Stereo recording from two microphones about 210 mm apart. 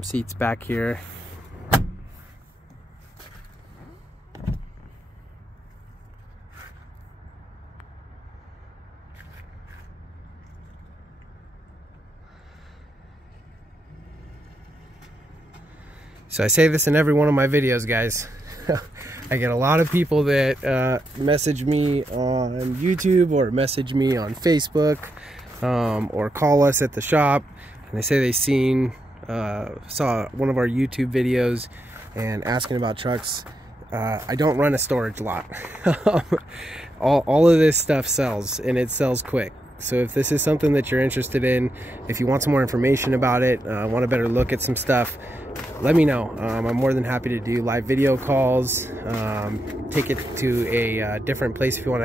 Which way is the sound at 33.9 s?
10° right (ahead or behind).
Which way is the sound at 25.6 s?
Centre (ahead or behind).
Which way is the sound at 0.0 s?
10° left (ahead or behind).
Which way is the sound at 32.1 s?
15° right (ahead or behind).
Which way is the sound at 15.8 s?
5° right (ahead or behind).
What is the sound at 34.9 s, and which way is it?
Speech, 5° right (ahead or behind).